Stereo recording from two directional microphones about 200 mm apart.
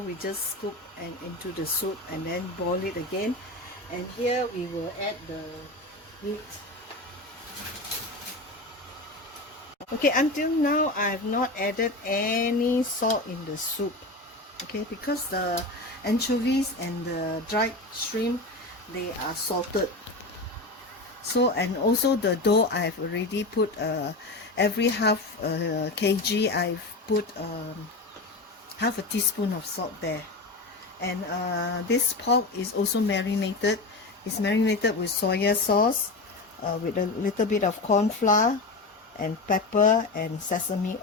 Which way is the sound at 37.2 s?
40° left (ahead or behind).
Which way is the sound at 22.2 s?
55° left (ahead or behind).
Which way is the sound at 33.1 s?
60° left (ahead or behind).